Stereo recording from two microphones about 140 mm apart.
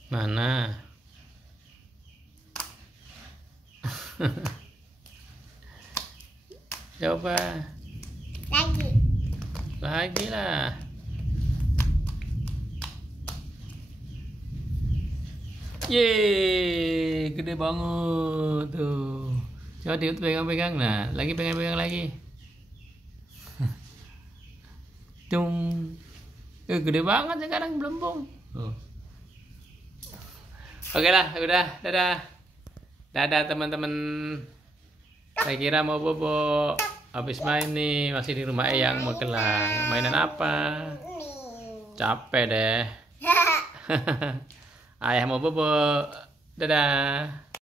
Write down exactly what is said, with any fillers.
Mana? Coba. Lagi. Lagi lah. Yeay, gede banget tuh. Coba dia pegang-pegang, nah, lagi pegang-pegang lagi. Cung, eh, gede banget sekarang belembung. Oh. Oke lah, udah, dadah, dadah teman-teman. Saya kira mau bobo, habis main nih, masih di rumah Eyang mau kelang. Mainan apa? Capek deh. Ayah mau bobo, dadah.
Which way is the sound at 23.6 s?
5° right (ahead or behind).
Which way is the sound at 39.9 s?
5° right (ahead or behind).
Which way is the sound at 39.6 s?
20° left (ahead or behind).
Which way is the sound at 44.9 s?
5° right (ahead or behind).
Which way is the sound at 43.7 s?
5° right (ahead or behind).